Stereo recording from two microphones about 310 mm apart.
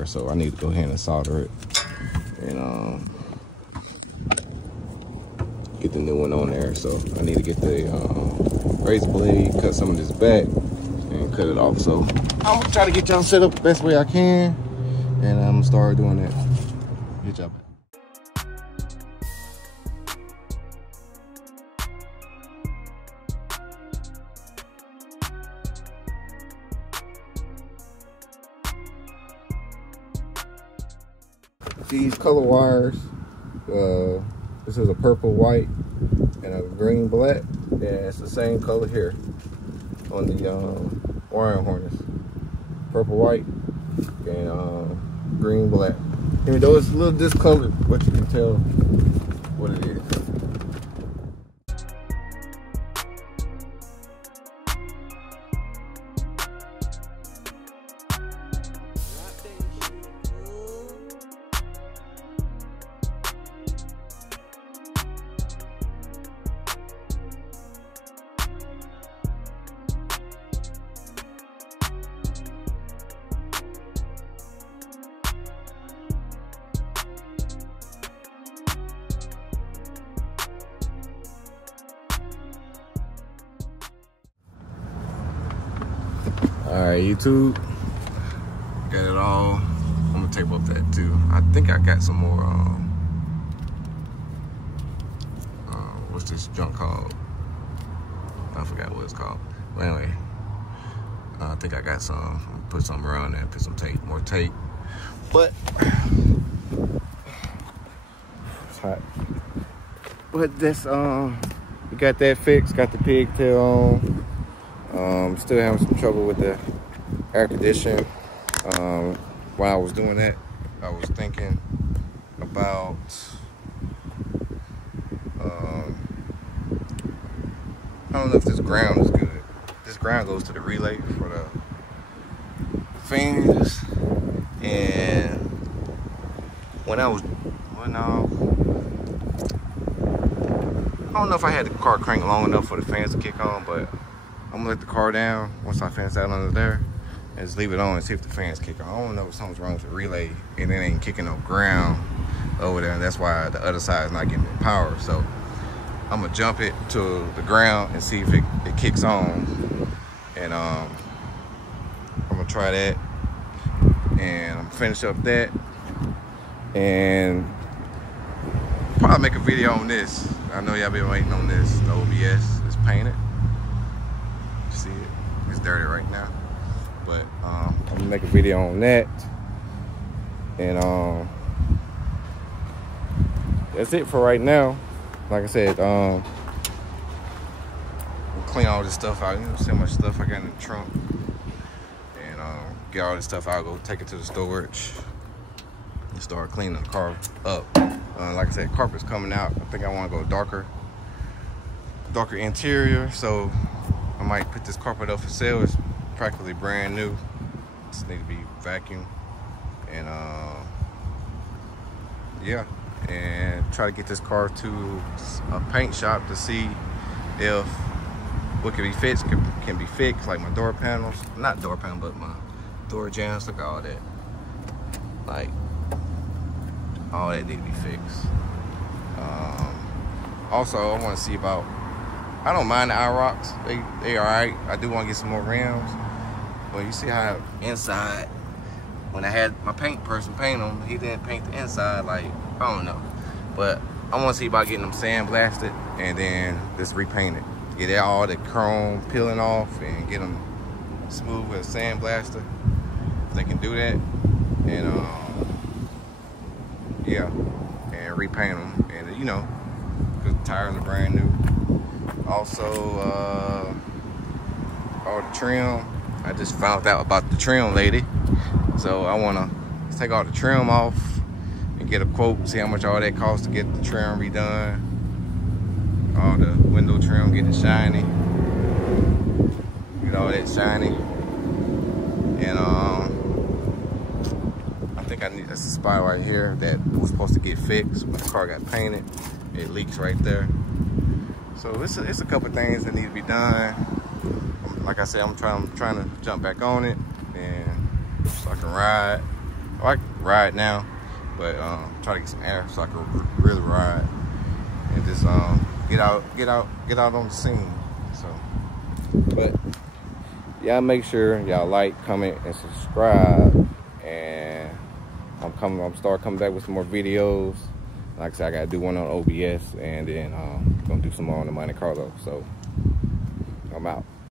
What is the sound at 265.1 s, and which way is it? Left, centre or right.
Speech, centre.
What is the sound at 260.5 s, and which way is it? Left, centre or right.
Speech, centre.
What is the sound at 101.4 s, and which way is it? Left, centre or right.
Speech, centre.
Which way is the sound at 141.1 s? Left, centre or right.
Centre.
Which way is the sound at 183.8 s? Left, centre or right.
Centre.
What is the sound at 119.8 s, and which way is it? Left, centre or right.
Speech, right.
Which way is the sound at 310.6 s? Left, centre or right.
Centre.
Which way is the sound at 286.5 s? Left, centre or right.
Centre.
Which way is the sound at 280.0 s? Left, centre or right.
Centre.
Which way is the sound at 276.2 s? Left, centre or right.
Centre.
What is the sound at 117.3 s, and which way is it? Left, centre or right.
Speech, centre.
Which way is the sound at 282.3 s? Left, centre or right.
Centre.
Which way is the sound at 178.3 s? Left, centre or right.
Centre.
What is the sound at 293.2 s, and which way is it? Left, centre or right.
Speech, centre.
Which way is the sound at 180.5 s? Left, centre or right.
Centre.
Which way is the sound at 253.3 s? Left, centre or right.
Centre.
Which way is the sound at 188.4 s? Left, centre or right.
Centre.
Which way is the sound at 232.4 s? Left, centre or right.
Centre.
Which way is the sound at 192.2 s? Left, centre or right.
Centre.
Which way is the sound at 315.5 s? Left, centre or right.
Centre.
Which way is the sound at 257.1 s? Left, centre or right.
Centre.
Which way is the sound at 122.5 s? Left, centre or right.
Centre.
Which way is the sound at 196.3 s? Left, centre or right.
Centre.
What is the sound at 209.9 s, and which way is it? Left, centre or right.
Speech, centre.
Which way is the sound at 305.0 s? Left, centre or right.
Centre.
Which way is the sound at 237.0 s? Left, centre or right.
Centre.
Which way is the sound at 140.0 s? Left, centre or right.
Centre.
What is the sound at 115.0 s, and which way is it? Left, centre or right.
Speech, centre.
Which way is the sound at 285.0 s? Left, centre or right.
Centre.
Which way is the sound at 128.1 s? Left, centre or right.
Centre.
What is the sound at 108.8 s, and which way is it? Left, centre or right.
Speech, centre.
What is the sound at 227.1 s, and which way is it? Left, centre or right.
Speech, centre.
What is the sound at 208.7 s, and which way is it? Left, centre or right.
Speech, centre.